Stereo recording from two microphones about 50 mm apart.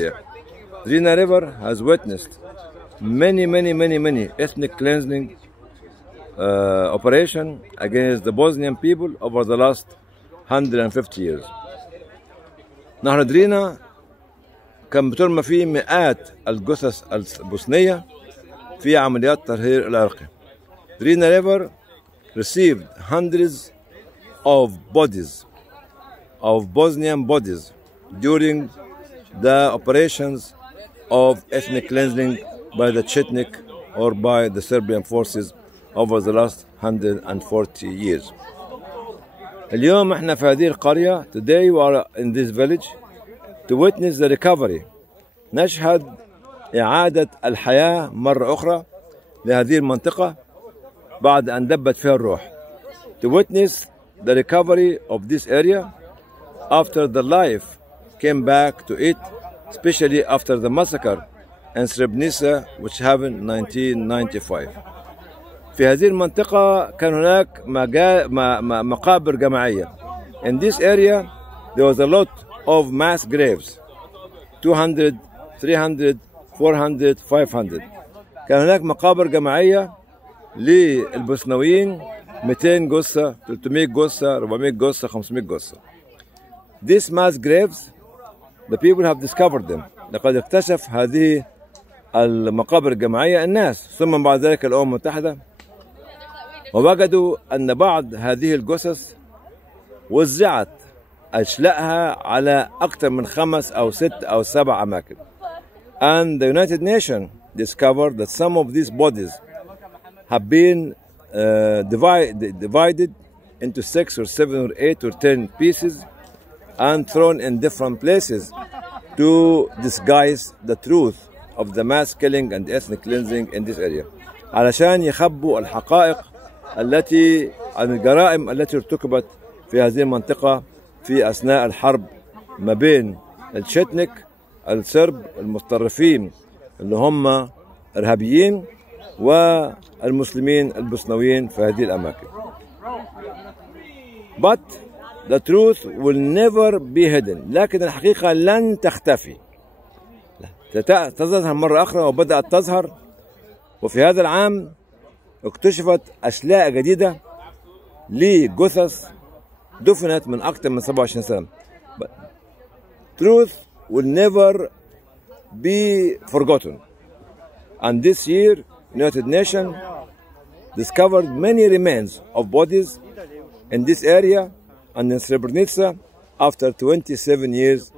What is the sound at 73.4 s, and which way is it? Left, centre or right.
A man's voice, right.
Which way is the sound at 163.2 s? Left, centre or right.
Right.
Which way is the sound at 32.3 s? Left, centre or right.
Centre.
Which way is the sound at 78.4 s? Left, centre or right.
Right.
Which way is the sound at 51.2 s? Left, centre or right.
Right.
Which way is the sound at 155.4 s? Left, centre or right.
Right.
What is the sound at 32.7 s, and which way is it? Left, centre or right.
A man's voice, centre.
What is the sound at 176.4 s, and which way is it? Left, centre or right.
Speech, right.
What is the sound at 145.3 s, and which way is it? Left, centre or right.
Speech, right.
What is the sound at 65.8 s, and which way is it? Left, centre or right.
A man's voice, right.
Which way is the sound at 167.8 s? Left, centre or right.
Right.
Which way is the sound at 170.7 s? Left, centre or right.
Right.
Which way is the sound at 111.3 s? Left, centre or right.
Right.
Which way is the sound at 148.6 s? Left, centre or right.
Right.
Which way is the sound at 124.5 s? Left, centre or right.
Right.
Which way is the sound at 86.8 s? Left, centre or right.
Right.